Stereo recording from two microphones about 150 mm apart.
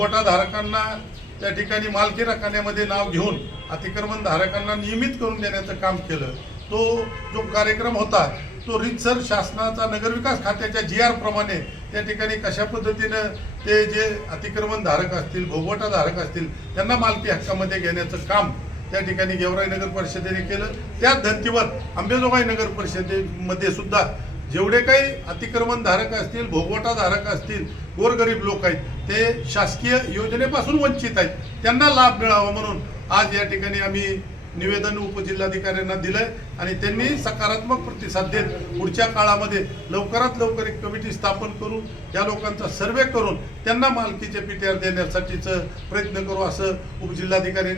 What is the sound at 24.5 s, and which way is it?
A man's voice, 25° right (ahead or behind).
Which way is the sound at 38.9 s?
25° right (ahead or behind).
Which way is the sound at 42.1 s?
25° right (ahead or behind).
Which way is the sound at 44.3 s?
25° right (ahead or behind).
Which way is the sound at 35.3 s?
25° right (ahead or behind).